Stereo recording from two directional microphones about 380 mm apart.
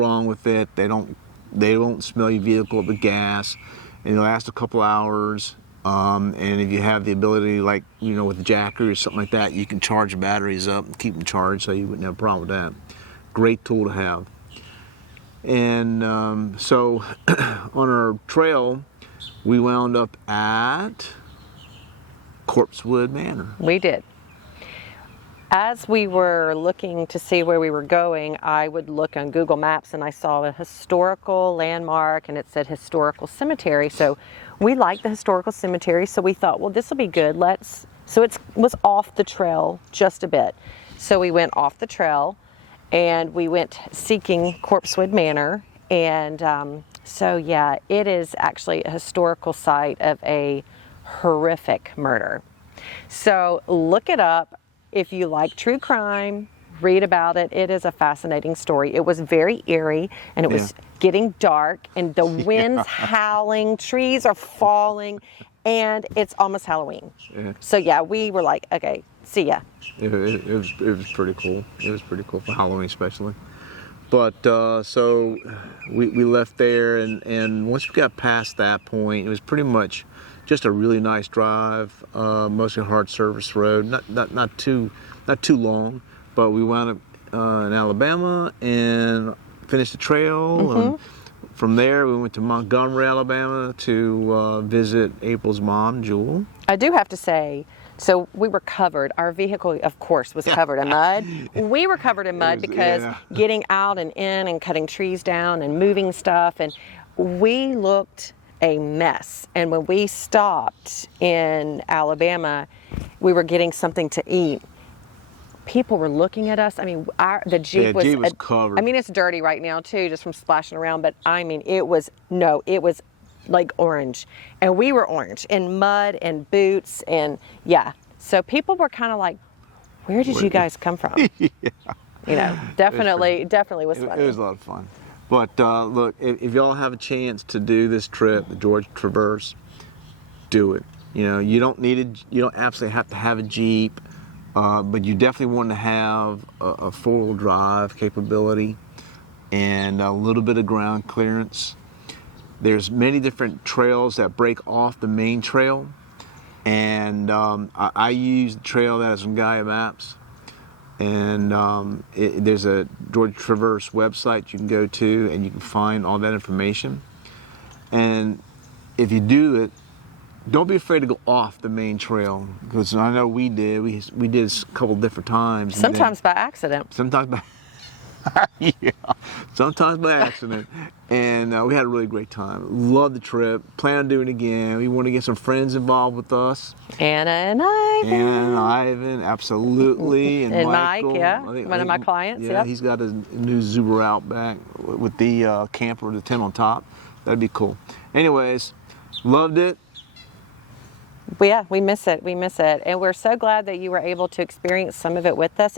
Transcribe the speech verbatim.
wrong with it. They don't they don't smell your vehicle at the gas, and it'll last a couple hours. Um, and if you have the ability, like you know, with the Jacker or something like that, you can charge the batteries up and keep them charged, so you wouldn't have a problem with that. Great tool to have. And um, so on our trail, we wound up at Corpsewood Manor. We did. As we were looking to see where we were going, I would look on Google Maps and I saw a historical landmark and it said historical cemetery. So we liked the historical cemetery, so we thought, well, this will be good. Let's. So it was off the trail just a bit. So we went off the trail and we went seeking Corpsewood Manor. And um, so, yeah, it is actually a historical site of a horrific murder. So look it up. If you like true crime, read about it. It is a fascinating story. It was very eerie, and it was yeah. getting dark, and the wind's yeah. howling, trees are falling, and it's almost Halloween. Yeah. So yeah, we were like, okay, see ya. It, it, it, was, it was pretty cool. It was pretty cool for Halloween especially. But uh, so we, we left there, and, and once we got past that point, it was pretty much just a really nice drive, uh, mostly hard surface road, not, not not too not too long, but we wound up uh, in Alabama and finished the trail. Mm-hmm. And from there, we went to Montgomery, Alabama, to uh, visit April's mom, Jewel. I do have to say, so we were covered. Our vehicle, of course, was covered in mud. We were covered in mud was, because yeah. getting out and in and cutting trees down and moving stuff, and we looked a mess. And when we stopped in Alabama, we were getting something to eat. People were looking at us. I mean, our, the Jeep yeah, was, Jeep was a, covered. I mean, it's dirty right now too, just from splashing around. But I mean, it was, no, it was like orange. And we were orange in mud and boots. And yeah, so people were kind of like, where did you guys come from? yeah. You know, definitely, it definitely was fun. It was a lot of fun. But uh, look, if, if y'all have a chance to do this trip, the Georgia Traverse, do it. You know, you don't need it. You don't absolutely have to have a Jeep, uh, but you definitely want to have a, a four-wheel drive capability and a little bit of ground clearance. There's many different trails that break off the main trail, and um, I, I use the trail that is on Gaia Maps. And um, it, there's a Georgia Traverse website you can go to, and you can find all that information. And if you do it, don't be afraid to go off the main trail, because I know we did. We we did a couple different times. Sometimes then, by accident. Sometimes by yeah, sometimes by accident. And uh, we had a really great time. Loved the trip. Plan on doing it again. We want to get some friends involved with us. Anna and Ivan. Anna and Ivan, absolutely. And, and Michael, Mike, yeah, think, one of my clients. Yeah, yep. He's got a new Subaru Outback with the uh, camper, the tent on top. That'd be cool. Anyways, loved it. But yeah, we miss it. We miss it. And we're so glad that you were able to experience some of it with us.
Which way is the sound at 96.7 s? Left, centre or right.
Centre.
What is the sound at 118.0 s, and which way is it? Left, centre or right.
Speech, right.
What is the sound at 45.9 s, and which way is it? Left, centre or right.
Speech, centre.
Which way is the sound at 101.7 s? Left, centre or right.
Left.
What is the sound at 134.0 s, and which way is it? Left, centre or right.
Speech, right.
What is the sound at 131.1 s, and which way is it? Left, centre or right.
Speech, right.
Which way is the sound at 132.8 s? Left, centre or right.
Left.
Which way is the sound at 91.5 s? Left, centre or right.
Right.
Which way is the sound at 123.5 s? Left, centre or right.
Left.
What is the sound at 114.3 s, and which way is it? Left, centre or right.
Speech, centre.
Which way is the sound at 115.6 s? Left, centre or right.
Centre.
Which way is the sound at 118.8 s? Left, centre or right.
Left.